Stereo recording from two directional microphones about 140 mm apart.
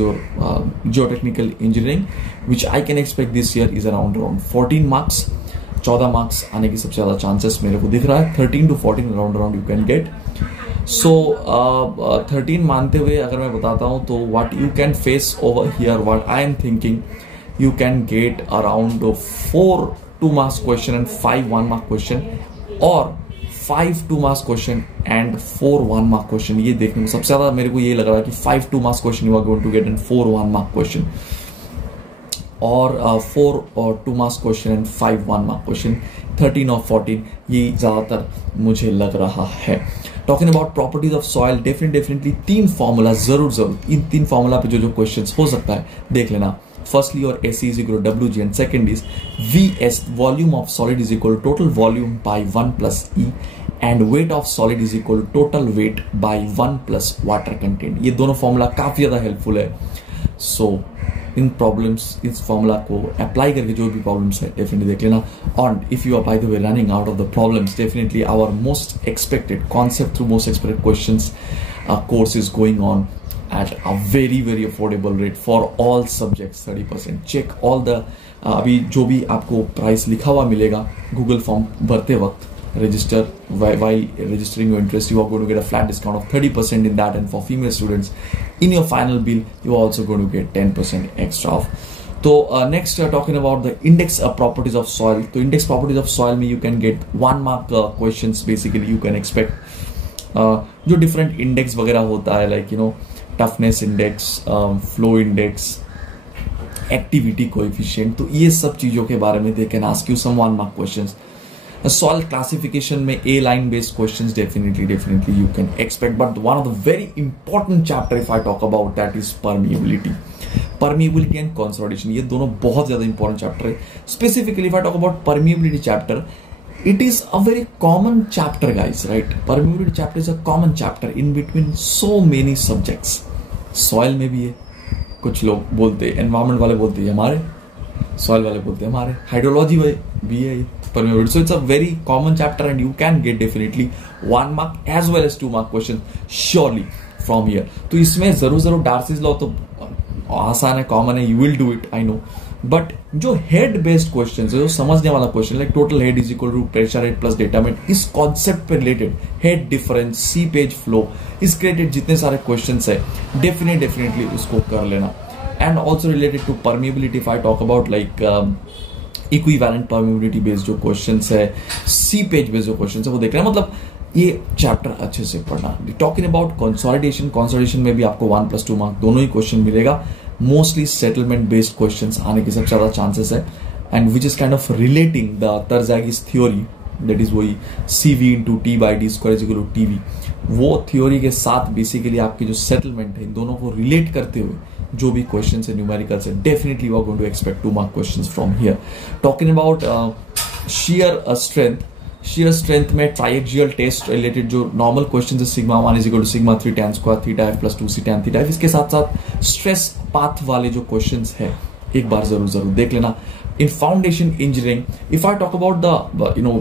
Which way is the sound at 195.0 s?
45° right (ahead or behind).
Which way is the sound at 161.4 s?
40° right (ahead or behind).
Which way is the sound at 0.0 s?
45° right (ahead or behind).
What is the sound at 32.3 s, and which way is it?
Speech, 45° right (ahead or behind).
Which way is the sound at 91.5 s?
50° right (ahead or behind).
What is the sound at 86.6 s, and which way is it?
Speech, 45° right (ahead or behind).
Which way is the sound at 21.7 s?
45° right (ahead or behind).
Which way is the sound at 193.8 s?
45° right (ahead or behind).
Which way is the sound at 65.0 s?
45° right (ahead or behind).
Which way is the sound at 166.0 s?
45° right (ahead or behind).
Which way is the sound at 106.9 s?
45° right (ahead or behind).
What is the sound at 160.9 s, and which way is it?
Speech, 55° right (ahead or behind).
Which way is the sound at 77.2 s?
45° right (ahead or behind).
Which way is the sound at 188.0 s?
40° right (ahead or behind).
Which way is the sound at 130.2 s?
40° right (ahead or behind).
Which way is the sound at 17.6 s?
45° right (ahead or behind).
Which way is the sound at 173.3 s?
45° right (ahead or behind).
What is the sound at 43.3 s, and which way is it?
Speech, 45° right (ahead or behind).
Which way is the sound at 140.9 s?
45° right (ahead or behind).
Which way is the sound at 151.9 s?
50° right (ahead or behind).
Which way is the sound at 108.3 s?
45° right (ahead or behind).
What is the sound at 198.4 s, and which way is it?
Speech, 45° right (ahead or behind).